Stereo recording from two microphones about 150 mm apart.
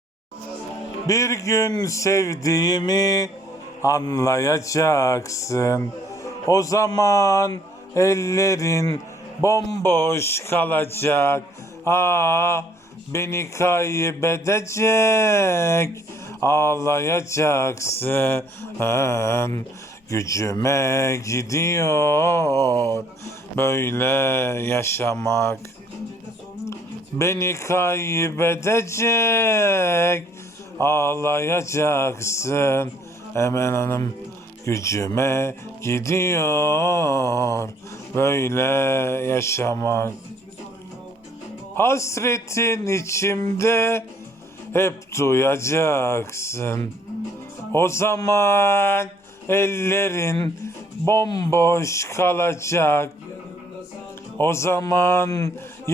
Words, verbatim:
Bir gün sevdiğimi anlayacaksın. O zaman ellerin bomboş kalacak. Aa, beni kaybedecek. Ağlayacaksın. Gücüme gidiyor böyle yaşamak. Beni kaybedecek. Ağlayacaksın. Hemen hanım, gücüme gidiyor böyle yaşamak. Hasretin içimde hep duyacaksın. O zaman ellerin bomboş kalacak. O zaman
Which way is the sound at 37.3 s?
20° left (ahead or behind).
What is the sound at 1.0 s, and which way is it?
Mantra, 20° left (ahead or behind).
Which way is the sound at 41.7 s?
15° left (ahead or behind).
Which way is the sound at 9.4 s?
20° left (ahead or behind).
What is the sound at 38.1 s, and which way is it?
Speech, 20° left (ahead or behind).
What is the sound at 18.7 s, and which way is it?
Speech, 15° left (ahead or behind).